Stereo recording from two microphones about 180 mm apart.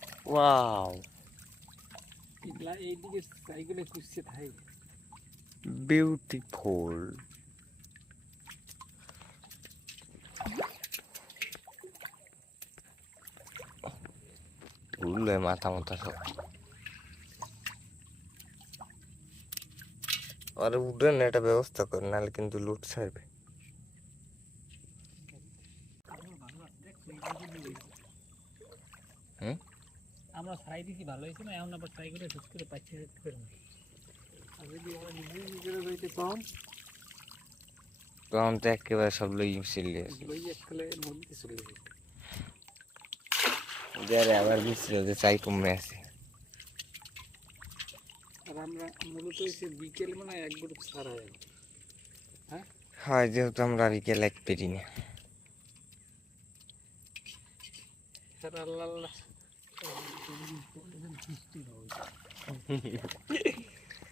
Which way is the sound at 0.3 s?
Centre (ahead or behind).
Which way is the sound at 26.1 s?
15° right (ahead or behind).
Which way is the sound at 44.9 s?
30° right (ahead or behind).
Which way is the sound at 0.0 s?
10° right (ahead or behind).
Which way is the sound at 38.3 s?
5° right (ahead or behind).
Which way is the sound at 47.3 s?
10° right (ahead or behind).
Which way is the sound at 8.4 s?
15° right (ahead or behind).